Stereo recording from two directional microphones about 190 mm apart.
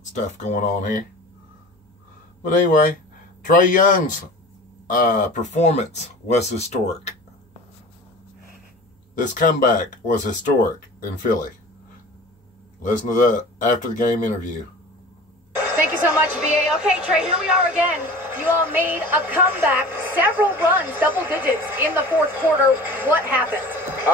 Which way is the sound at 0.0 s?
40° left (ahead or behind).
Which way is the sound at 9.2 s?
40° left (ahead or behind).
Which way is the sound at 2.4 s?
40° left (ahead or behind).